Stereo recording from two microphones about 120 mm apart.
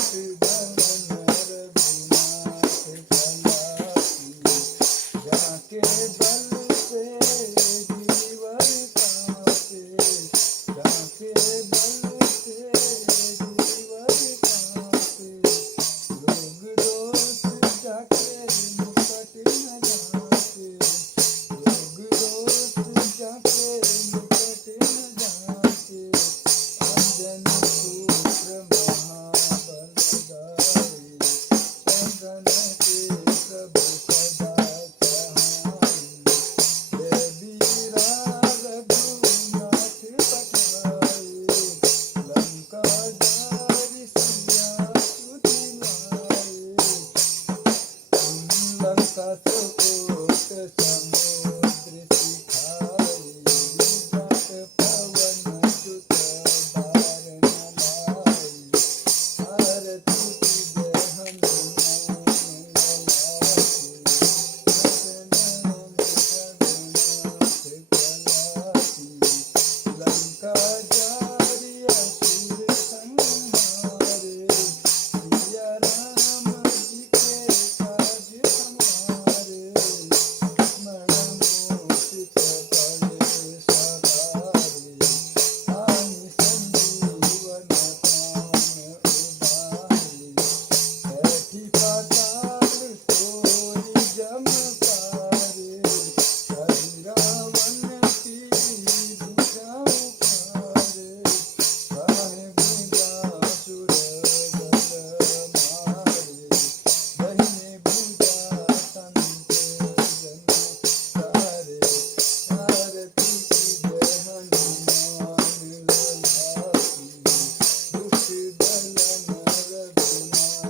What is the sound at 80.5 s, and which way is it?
Music, 25° right (ahead or behind).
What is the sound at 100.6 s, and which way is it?
Music, 25° right (ahead or behind).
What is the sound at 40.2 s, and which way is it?
Music, 25° right (ahead or behind).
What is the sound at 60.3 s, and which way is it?
Music, 25° right (ahead or behind).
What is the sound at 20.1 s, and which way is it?
Music, 30° right (ahead or behind).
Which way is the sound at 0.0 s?
25° right (ahead or behind).